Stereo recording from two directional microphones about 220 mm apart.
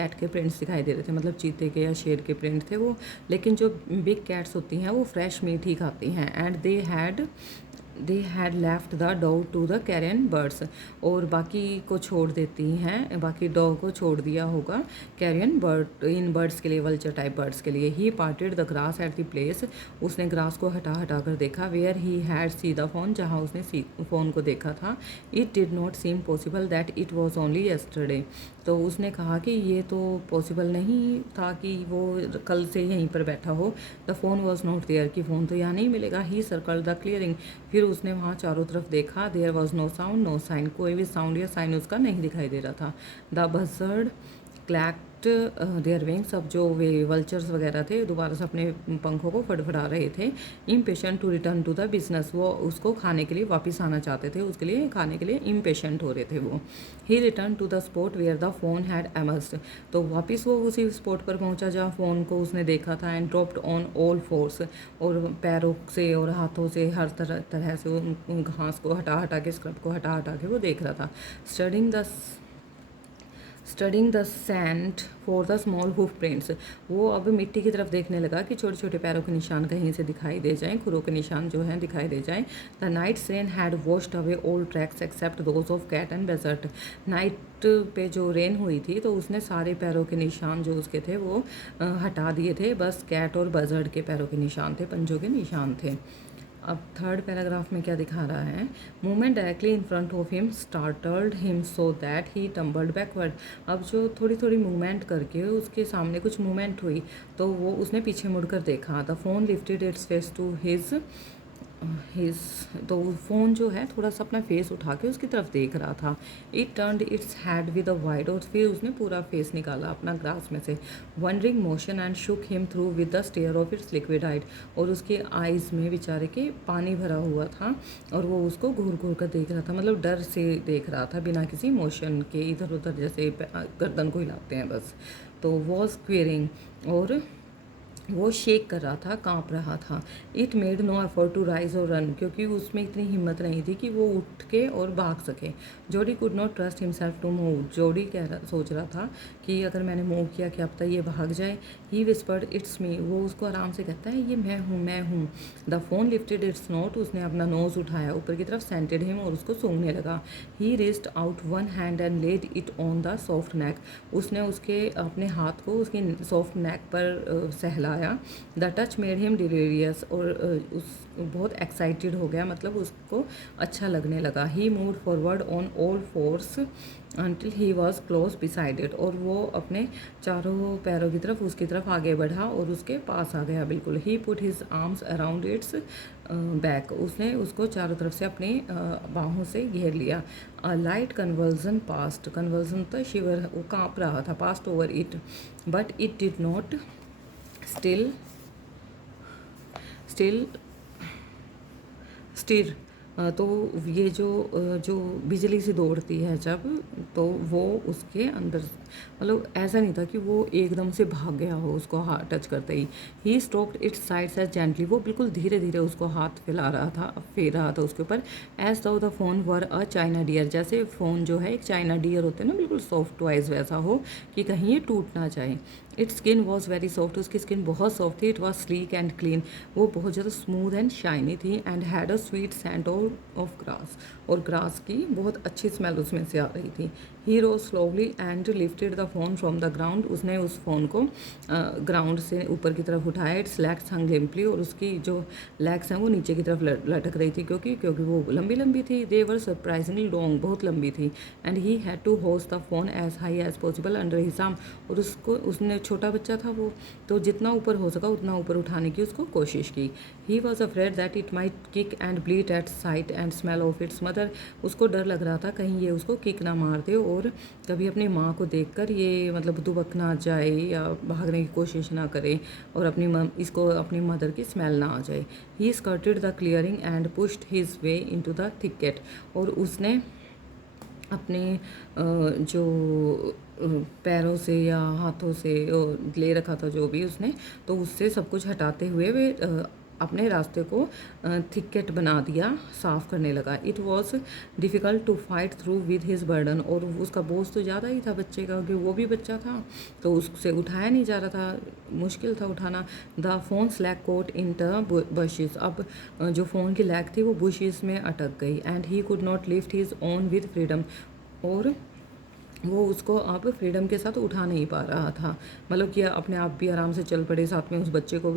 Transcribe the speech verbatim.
Cat के prints दिखाई दे रहे थे, मतलब चीते के या शेर के प्रिंट थे वो, लेकिन जो बिग कैट्स होती हैं वो फ्रेश मीट ही खाती हैं। And they had they had left the dog to the Karen birds, और बाकी को छोड़ देती हैं, बाकी डॉग को छोड़ दिया होगा कैरियन बर्ड इन बर्ड्स के लिए, वल्चर टाइप बर्ड्स के लिए। ही parted the grass at the place, उसने ग्रास को हटा हटा कर देखा। Where he had see the phone, जहाँ उसने सी फ़ोन को देखा था। It did not seem possible that it was only yesterday, तो उसने कहा कि ये तो पॉसिबल नहीं था कि वो कल से यहीं पर बैठा हो। The phone was not there, कि फ़ोन तो यहाँ नहीं मिलेगा। ही सर्कल द क्लियरिंग, फिर उसने वहाँ चारों तरफ देखा। There was no sound no sign, कोई भी साउंड या साइन उसका नहीं दिखाई दे रहा था। द बजर्ड क्लैक्ड देयर विंग्स, अब जो वे वल्चर्स वगैरह थे दोबारा से अपने पंखों को फड़फड़ा रहे थे। Impatient to return to the business, वो उसको खाने के लिए वापस आना चाहते थे, उसके लिए खाने के लिए इम्पेशेंट हो रहे थे वो। ही return to the spot where the phone had emerged, तो वापस वो उसी स्पॉट पर पहुंचा जहाँ फ़ोन को उसने देखा था। And dropped on all force, और पैरों से और हाथों से हर तरह तरह से उन घास को हटा हटा के, स्क्रब को हटा हटा के वो देख रहा था। Studying the studying the sand for the small hoof prints, वो अब मिट्टी की तरफ देखने लगा कि छोटे छोटे पैरों के निशान कहीं से दिखाई दे जाएं, खुरों के निशान जो हैं दिखाई दे जाएं। The night rain had washed away all tracks accept those of cat and बेजर्ट, night पे जो रेन हुई थी तो उसने सारे पैरों के निशान जो उसके थे वो हटा दिए थे, बस कैट और बजर्ट के पैरों के निशान थे, पंजों के निशान थे। अब थर्ड पैराग्राफ में क्या दिखा रहा है, movement directly in front of him startled him so that he tumbled backward, अब जो थोड़ी थोड़ी मूवमेंट करके उसके सामने कुछ मूवमेंट हुई तो वो उसने पीछे मुड़कर देखा। The phone lifted its face to his his तो फ़ोन जो है थोड़ा सा अपना फेस उठा के उसकी तरफ देख रहा था। It turned it's had with a wide, और फिर उसने पूरा फेस निकाला अपना ग्लास में से। Wondering motion and Shuk him through with the stair of its liquid आइड, और उसके आइज़ में बेचारे के पानी भरा हुआ था और वो उसको घूर घूर कर देख रहा था, मतलब डर से देख रहा था बिना किसी मोशन के, इधर उधर जैसे गर्दन को हिलाते हैं बस। तो वॉज क्वेरिंग, और वो शेक कर रहा था, कांप रहा था। It made no effort to rise और रन, क्योंकि उसमें इतनी हिम्मत नहीं थी कि वो उठ के और भाग सके। जोडी could not trust himself to move, जोडी कह रहा सोच रहा था कि अगर मैंने मूव किया क्या पता ये भाग जाए। ही विस्पर्ड इट्स मी, वो उसको आराम से कहता है ये मैं हूँ मैं हूँ। The phone lifted it's note, उसने अपना नोज़ उठाया ऊपर की तरफ, सेंटेड हिम, और उसको सूंघने लगा। ही raised out one hand and lead it on the soft नेक, उसने उसके अपने हाथ को उसकी सॉफ्ट नेक पर सहलाया। The touch made him delirious, और उस बहुत एक्साइटेड हो गया, मतलब उसको अच्छा लगने लगा। ही moved forward on all force until he was close beside it, और वो अपने चारों पैरों की तरफ उसकी तरफ आगे बढ़ा और उसके पास आ गया बिल्कुल। he put his arms around its back, उसने उसको चारों तरफ से अपने बाहों से घेर लिया। अ लाइट कन्वर्जन पास्ट, कन्वर्जन तो शिवर, वो काँप रहा था, past over it, but it did not still still stir, तो ये जो जो बिजली से दौड़ती है जब, तो वो उसके अंदर, मतलब ऐसा नहीं था कि वो एकदम से भाग गया हो उसको हाथ टच करते ही। ही stroked it's sides as gently, वो बिल्कुल धीरे धीरे उसको हाथ फैला रहा था, फेर रहा था उसके ऊपर। एज दो the phone were a China dear, जैसे फ़ोन जो है एक चाइना डियर होते हैं ना, बिल्कुल सॉफ्ट टॉयज़ वैसा हो कि कहीं ये टूट ना जाए। It's skin was very soft, उसकी स्किन बहुत सॉफ्ट थी। It was sleek and clean, वो बहुत ज़्यादा स्मूथ एंड शाइनी थी। And had a sweet Saint of grass, और ग्रास की बहुत अच्छी स्मेल उसमें से आ रही थी। ही रोज slowly and lifted the phone from the ground, उसने उस फ़ोन को ग्राउंड uh, से ऊपर की तरफ उठाया। इट्स लेग्स हंग लिम्पली, और उसकी जो लेग्स हैं वो नीचे की तरफ लटक रही थी, क्योंकि क्योंकि वो लंबी लंबी थी। दे वर सरप्राइजिंगली लॉन्ग, बहुत लंबी थी। And he had to host the phone as high as possible under his arm, और उसको, उसने छोटा बच्चा था वो, तो जितना ऊपर हो सका उतना ऊपर उठाने की उसको कोशिश की। He was afraid that it might kick and bleed eight site and smell of its mother, उसको डर लग रहा था कहीं ये उसको किक ना मार दे और कभी अपनी माँ को देखकर ये मतलब दुबक ना जाए या भागने की कोशिश ना करे और अपनी इसको अपनी मदर की स्मेल ना आ जाए। ही स्कर्टेड the clearing and pushed his way into the thicket, और उसने अपने जो पैरों से या हाथों से ले रखा था जो भी उसने, तो उससे सब कुछ हटाते हुए वे अपने रास्ते को थिकेट बना दिया, साफ़ करने लगा। It was difficult to fight through with his burden, और उसका बोझ तो ज़्यादा ही था बच्चे का, क्योंकि वो भी बच्चा था तो उससे उठाया नहीं जा रहा था, मुश्किल था उठाना। The phones lag coat in the buses, अब जो फ़ोन की लैग थी वो बुशेस में अटक गई। And he could not lift his own with freedom, और वो उसको अब फ्रीडम के साथ उठा नहीं पा रहा था, मतलब कि अपने आप भी आराम से चल पड़े, साथ में उस बच्चे को भी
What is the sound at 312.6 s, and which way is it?
Speech, 55° right (ahead or behind).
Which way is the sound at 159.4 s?
55° right (ahead or behind).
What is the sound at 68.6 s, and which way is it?
Speech, 50° right (ahead or behind).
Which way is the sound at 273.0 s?
50° right (ahead or behind).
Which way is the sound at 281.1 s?
55° right (ahead or behind).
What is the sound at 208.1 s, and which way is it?
Speech, 55° right (ahead or behind).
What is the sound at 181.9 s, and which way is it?
Speech, 50° right (ahead or behind).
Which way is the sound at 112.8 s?
55° right (ahead or behind).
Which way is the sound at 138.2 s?
50° right (ahead or behind).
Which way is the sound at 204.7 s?
50° right (ahead or behind).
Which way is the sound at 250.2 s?
55° right (ahead or behind).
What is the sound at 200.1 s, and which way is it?
Speech, 55° right (ahead or behind).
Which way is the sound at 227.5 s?
55° right (ahead or behind).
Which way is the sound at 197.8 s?
50° right (ahead or behind).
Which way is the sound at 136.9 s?
50° right (ahead or behind).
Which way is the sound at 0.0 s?
55° right (ahead or behind).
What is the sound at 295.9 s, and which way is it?
Speech, 50° right (ahead or behind).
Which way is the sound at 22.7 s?
50° right (ahead or behind).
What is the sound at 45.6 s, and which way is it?
Speech, 50° right (ahead or behind).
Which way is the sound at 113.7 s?
50° right (ahead or behind).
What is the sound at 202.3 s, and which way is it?
Speech, 50° right (ahead or behind).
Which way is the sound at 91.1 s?
55° right (ahead or behind).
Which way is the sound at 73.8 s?
50° right (ahead or behind).